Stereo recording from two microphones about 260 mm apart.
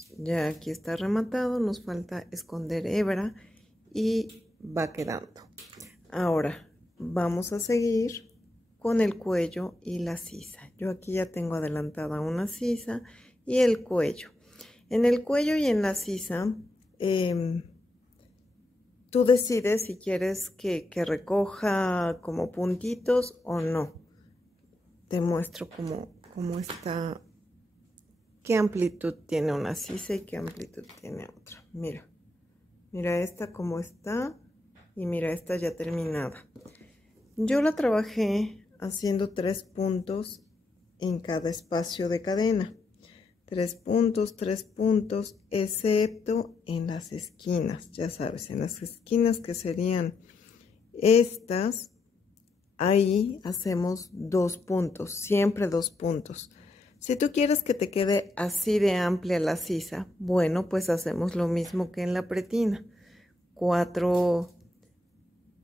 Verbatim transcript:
Ya aquí está rematado, nos falta esconder hebra y va quedando. Ahora vamos a seguir con el cuello y la sisa. Yo aquí ya tengo adelantada una sisa y el cuello. En el cuello y en la sisa, eh, tú decides si quieres que, que recoja como puntitos o no. Te muestro cómo, cómo está, qué amplitud tiene una sisa y qué amplitud tiene otra. Mira, mira esta cómo está y mira esta ya terminada. Yo la trabajé haciendo tres puntos en cada espacio de cadena. Tres puntos, tres puntos, excepto en las esquinas, ya sabes, en las esquinas que serían estas, ahí hacemos dos puntos, siempre dos puntos. Si tú quieres que te quede así de amplia la sisa, bueno, pues hacemos lo mismo que en la pretina. Cuatro,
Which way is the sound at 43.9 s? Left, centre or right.
Left.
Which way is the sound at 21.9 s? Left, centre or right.
Centre.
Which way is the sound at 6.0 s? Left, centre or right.
Centre.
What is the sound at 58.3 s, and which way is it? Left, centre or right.
A woman's voice, centre.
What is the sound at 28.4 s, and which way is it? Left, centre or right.
A woman's voice, centre.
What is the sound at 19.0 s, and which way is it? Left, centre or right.
A woman's voice, left.